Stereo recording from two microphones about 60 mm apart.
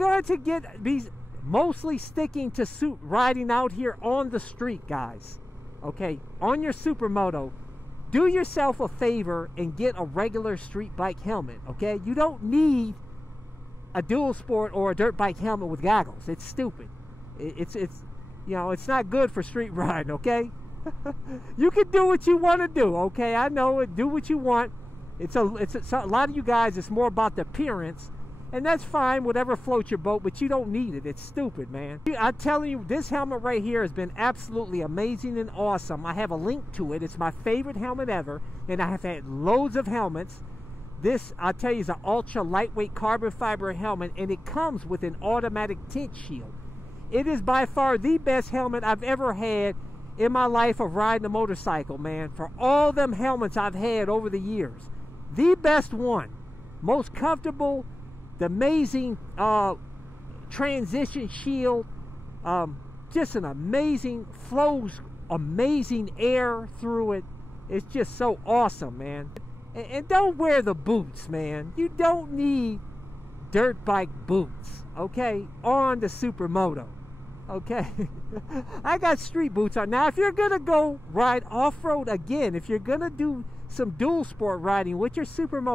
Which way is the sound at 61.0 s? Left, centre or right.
Left.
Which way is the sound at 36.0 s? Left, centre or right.
Centre.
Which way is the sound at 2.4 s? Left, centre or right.
Centre.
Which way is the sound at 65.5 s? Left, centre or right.
Centre.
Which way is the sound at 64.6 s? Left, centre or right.
Centre.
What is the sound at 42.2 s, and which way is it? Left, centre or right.
Speech, left.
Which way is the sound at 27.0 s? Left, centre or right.
Centre.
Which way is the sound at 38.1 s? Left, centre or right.
Centre.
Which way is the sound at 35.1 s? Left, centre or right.
Left.